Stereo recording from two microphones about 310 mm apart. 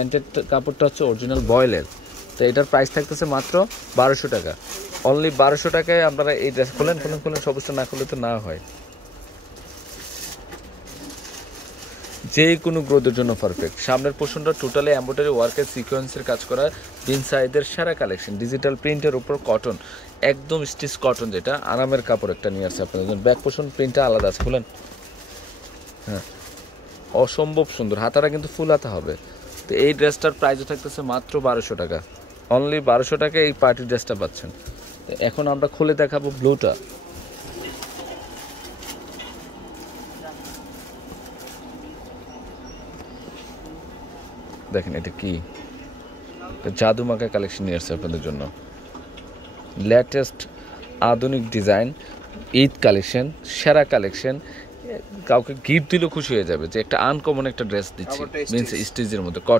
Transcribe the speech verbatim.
প্যান্টের কাপড়টা হচ্ছে অরিজিনাল বয়েলের। তো এটার প্রাইস থাকতেছে মাত্র বারোশো টাকা, অনলি বারোশো টাকায় আপনারা এই ড্রেস খোলেন খোলেন খোলেন সবুজটা না করলে তো না হয়। যে কোনো গ্রোথের জন্য পারফেক্ট। সামনের পোর্শনটা টোটালি এমব্রয়ডারি ওয়ার্কের সিকোয়েন্সের কাজ করা বিন সাইদের সেরা কালেকশন, ডিজিটাল প্রিন্টের উপর কটন, একদম স্টিচ কটন, যেটা আরামের কাপড় একটা নিয়ে আসছে আপনাদের জন্য। ব্যাক পোর্শন প্রিন্টটা আলাদা আছে, খুলেন। হ্যাঁ, অসম্ভব সুন্দর, হাতাটা কিন্তু ফুল হাতা হবে। তো এই ড্রেসটার প্রাইসও থাকতেছে মাত্র বারোশো টাকা, অনলি বারোশো টাকা এই পার্টি ড্রেসটা পাচ্ছেন। তো এখন আমরা খুলে দেখাবো ব্লুটা। দেখেন এটা কি জাদু মাকা কালেকশন নিয়ে আসছে আপনাদের জন্য, লেটেস্ট আধুনিক ডিজাইন, ঈদ কালেকশন, সেরা কালেকশন। কাউকে গিফট দিলেও খুশি হয়ে যাবে যে একটা আনকমন একটা ড্রেস দিচ্ছি, মিন্স স্টিচের মধ্যে।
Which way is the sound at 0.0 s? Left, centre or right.
Left.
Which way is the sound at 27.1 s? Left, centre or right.
Centre.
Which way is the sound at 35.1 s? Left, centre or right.
Centre.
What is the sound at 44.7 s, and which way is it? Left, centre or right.
Speech, centre.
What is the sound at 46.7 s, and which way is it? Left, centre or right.
Speech, centre.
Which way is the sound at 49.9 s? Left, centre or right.
Centre.